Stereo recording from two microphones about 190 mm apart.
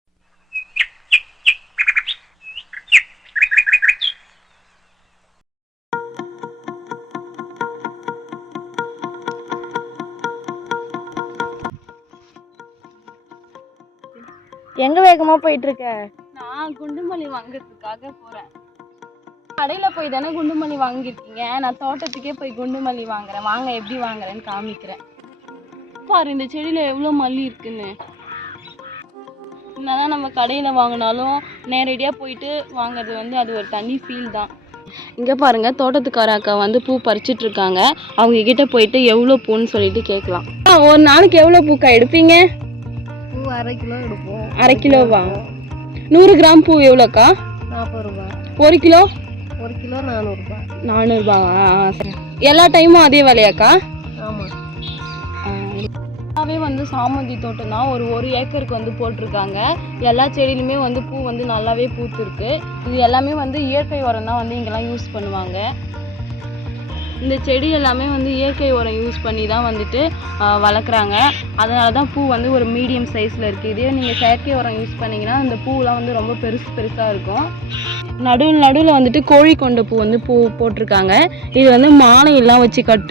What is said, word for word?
எங்க வேகமா போயிட்டு இருக்க? நான் குண்டுமல்லி வாங்குறதுக்காக போறேன். கடையில போய் தானே குண்டுமல்லி வாங்கிருக்கீங்க, நான் தோட்டத்துக்கே போய் குண்டுமல்லி வாங்குறேன். வாங்க எப்படி வாங்குறேன்னு காமிக்கிறேன். பாரு இந்த செடியில எவ்வளவு மல்லி இருக்குன்னு. என்னதான் நம்ம கடையில வாங்கினாலும் நேரடியா போயிட்டு வாங்குறது வந்து அது ஒரு தனி ஃபீல் தான். இங்க பாருங்க, தோட்டத்துக்கார அக்கா வந்து பூ பறிச்சிட்டு இருக்காங்க. அவங்க கிட்ட போயிட்டு எவ்வளவு பூன்னு சொல்லிட்டு கேட்கலாம். ஒரு நாளைக்கு எவ்வளவு பூக்கா எடுப்பீங்க? அரை கிலோ எடுப்போம். அரை கிலோவா? நூறு கிராம் பூ எவ்வளோக்கா? நாற்பது ரூபா. ஒரு கிலோ? ஒரு கிலோ நானூறுபா. நானூறுபாவா? சரி. எல்லா டைமும் அதே விலையாக்கா? ஆமாம். எல்லாமே வந்து சாமந்தி தோட்டம் தான். ஒரு ஒரு ஏக்கருக்கு வந்து போட்டிருக்காங்க. எல்லா செடியிலுமே வந்து பூ வந்து நல்லாவே பூத்துருக்கு. இது எல்லாமே வந்து இயற்கை உரம் தான் வந்து இங்கெல்லாம் யூஸ் பண்ணுவாங்க. இந்த செடி எல்லாமே வந்து இயற்கை உரம் யூஸ் பண்ணி தான் வந்துட்டு வளர்க்குறாங்க. அதனால தான் பூ வந்து ஒரு மீடியம் சைஸில் இருக்குது. இதே நீங்கள் செயற்கை உரம் யூஸ் பண்ணிங்கன்னா அந்த பூவெலாம் வந்து ரொம்ப பெருசு பெருசாக இருக்கும். நடுவில் நடுவில் வந்துட்டு கோழி கொண்ட பூ வந்து பூ போட்டிருக்காங்க. இது வந்து மாலையெல்லாம் வச்சு கட்டு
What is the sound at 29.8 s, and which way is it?
Speech, 35° right (ahead or behind).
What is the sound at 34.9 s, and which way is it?
Speech, 20° right (ahead or behind).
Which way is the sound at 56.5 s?
25° left (ahead or behind).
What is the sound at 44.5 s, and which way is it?
Speech, 60° right (ahead or behind).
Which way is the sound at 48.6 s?
60° right (ahead or behind).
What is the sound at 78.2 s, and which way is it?
A woman's voice, 35° right (ahead or behind).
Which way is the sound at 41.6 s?
60° right (ahead or behind).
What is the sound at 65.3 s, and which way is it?
A woman's voice, 35° left (ahead or behind).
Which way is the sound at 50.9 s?
60° right (ahead or behind).